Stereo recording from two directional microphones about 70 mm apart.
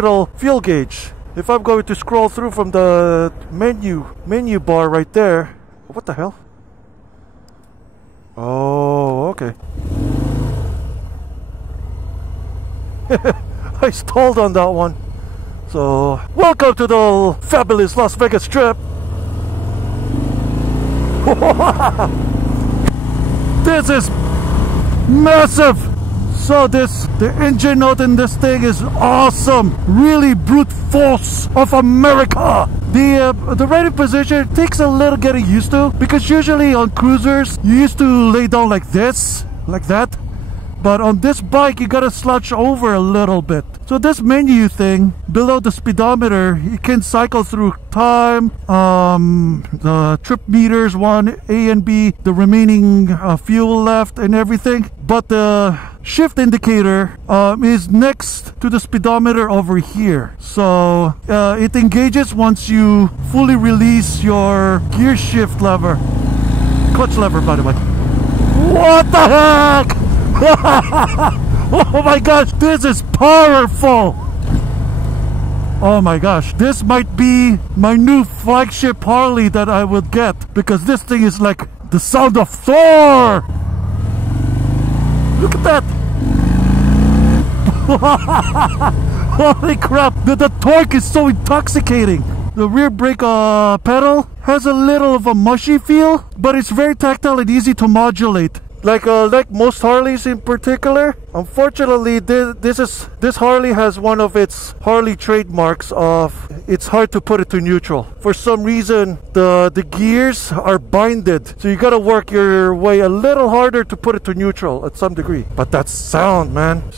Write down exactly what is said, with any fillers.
fuel gauge. If I'm going to scroll through from the menu menu bar right there, what the hell? Oh, okay. I stalled on that one. So, welcome to the fabulous Las Vegas Strip. This is massive. So this, the engine note in this thing is awesome. Really brute force of America. The uh, the riding position takes a little getting used to, because usually on cruisers you used to lay down like this, like that. But on this bike you gotta slouch over a little bit. So this menu thing below the speedometer, you can cycle through time, um, the trip meters, one, A and B, the remaining uh, fuel left and everything. But the shift indicator um, is next to the speedometer over here. So uh, it engages once you fully release your gear shift lever. Clutch lever, by the way. What the heck? Oh my gosh, this is powerful. Oh my gosh, this might be my new flagship Harley that I would get, because this thing is like the sound of Thor. Look at that. Holy crap, the, the torque is so intoxicating. The rear brake uh, pedal has a little of a mushy feel, but it's very tactile and easy to modulate. Like uh, like most Harleys in particular. Unfortunately, this, this is this Harley has one of its Harley trademarks of it's hard to put it to neutral. For some reason, the the gears are binded, so you gotta work your way a little harder to put it to neutral at some degree. But that's sound, man.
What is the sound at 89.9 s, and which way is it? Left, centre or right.
Speech, centre.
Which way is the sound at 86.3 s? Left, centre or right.
Left.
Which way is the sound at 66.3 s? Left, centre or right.
Left.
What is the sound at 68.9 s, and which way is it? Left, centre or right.
Speech, right.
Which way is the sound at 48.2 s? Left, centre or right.
Right.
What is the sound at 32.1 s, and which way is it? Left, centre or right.
Speech, right.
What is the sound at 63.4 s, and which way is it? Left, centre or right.
Speech, right.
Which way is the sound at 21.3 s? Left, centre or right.
Right.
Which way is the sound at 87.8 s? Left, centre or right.
Right.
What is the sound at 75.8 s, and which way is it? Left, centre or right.
Speech, right.